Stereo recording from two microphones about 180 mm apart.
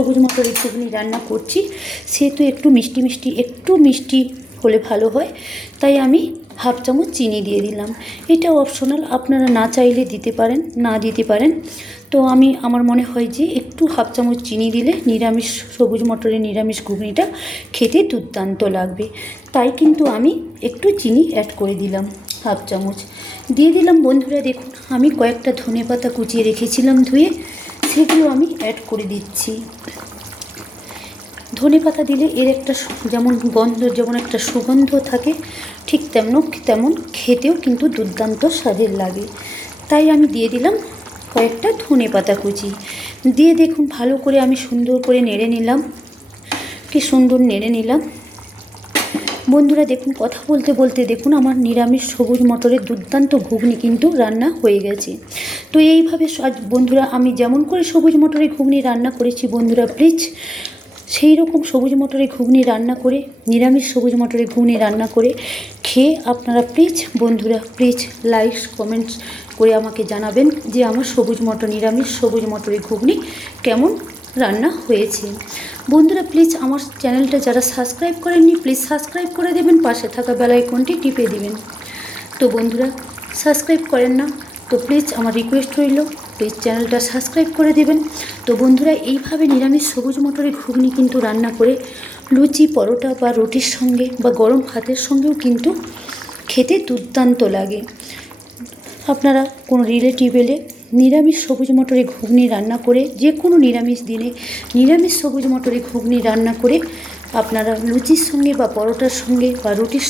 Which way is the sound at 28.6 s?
10° left (ahead or behind).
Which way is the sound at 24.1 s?
5° left (ahead or behind).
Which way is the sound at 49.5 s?
Centre (ahead or behind).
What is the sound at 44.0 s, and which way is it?
Speech, centre (ahead or behind).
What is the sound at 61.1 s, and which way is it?
Speech, centre (ahead or behind).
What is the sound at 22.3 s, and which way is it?
Speech, 25° left (ahead or behind).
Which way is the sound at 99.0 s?
5° right (ahead or behind).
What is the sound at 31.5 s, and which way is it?
Speech, centre (ahead or behind).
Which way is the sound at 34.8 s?
15° left (ahead or behind).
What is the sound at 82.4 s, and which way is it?
Speech, centre (ahead or behind).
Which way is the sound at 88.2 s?
Centre (ahead or behind).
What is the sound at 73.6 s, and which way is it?
Speech, centre (ahead or behind).